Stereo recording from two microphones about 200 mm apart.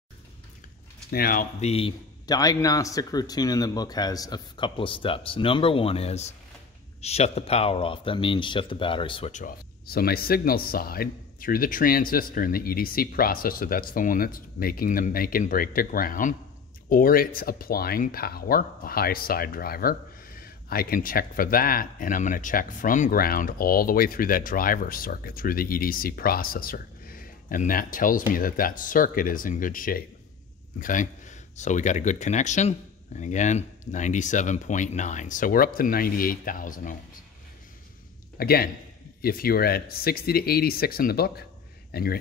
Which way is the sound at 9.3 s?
45° left (ahead or behind).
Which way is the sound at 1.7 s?
25° left (ahead or behind).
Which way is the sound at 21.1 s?
45° left (ahead or behind).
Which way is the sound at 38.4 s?
50° left (ahead or behind).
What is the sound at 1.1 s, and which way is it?
Speech, 45° left (ahead or behind).